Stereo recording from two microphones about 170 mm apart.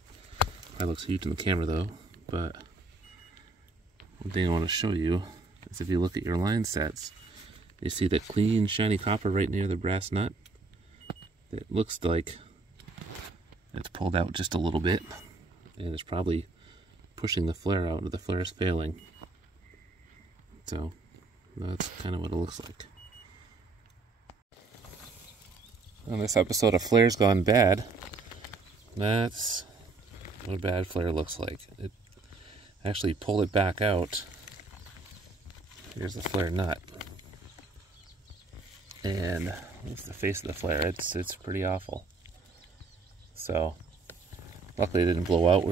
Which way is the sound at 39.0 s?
20° right (ahead or behind).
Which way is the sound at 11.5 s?
35° right (ahead or behind).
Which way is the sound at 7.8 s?
30° right (ahead or behind).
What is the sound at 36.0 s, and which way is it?
Speech, 25° right (ahead or behind).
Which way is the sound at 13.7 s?
30° right (ahead or behind).